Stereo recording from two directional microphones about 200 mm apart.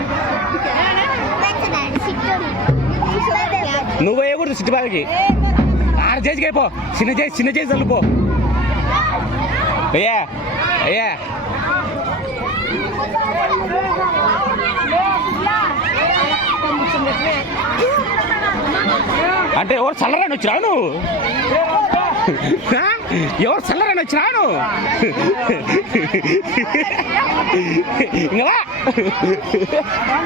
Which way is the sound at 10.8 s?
50° left (ahead or behind).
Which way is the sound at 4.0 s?
55° left (ahead or behind).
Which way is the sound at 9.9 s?
35° left (ahead or behind).